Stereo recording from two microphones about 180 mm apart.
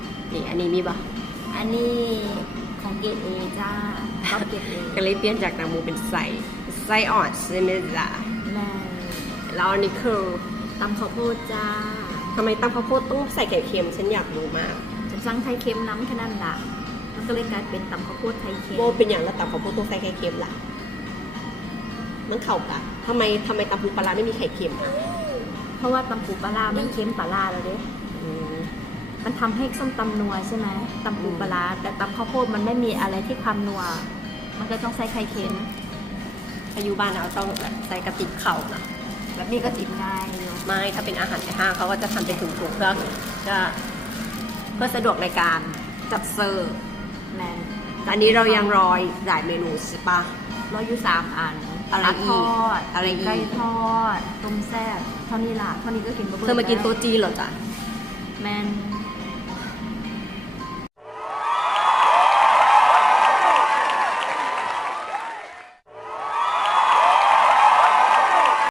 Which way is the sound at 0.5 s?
5° left (ahead or behind).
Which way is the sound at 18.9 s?
40° left (ahead or behind).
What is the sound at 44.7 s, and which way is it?
Speech, 10° left (ahead or behind).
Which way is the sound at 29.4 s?
10° left (ahead or behind).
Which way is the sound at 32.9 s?
Centre (ahead or behind).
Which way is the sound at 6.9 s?
5° left (ahead or behind).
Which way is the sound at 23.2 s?
40° left (ahead or behind).